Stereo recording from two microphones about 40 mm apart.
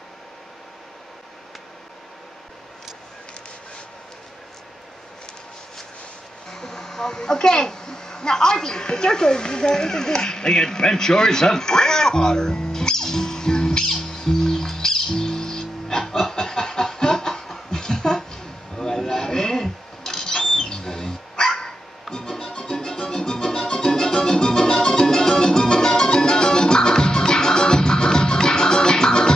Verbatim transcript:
Okay, now Arby, it's your turn. You gotta introduce the adventures of Brad Potter. Wala eh.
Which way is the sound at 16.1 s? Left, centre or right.
Centre.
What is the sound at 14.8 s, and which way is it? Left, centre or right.
Music, centre.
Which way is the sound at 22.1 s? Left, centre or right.
Centre.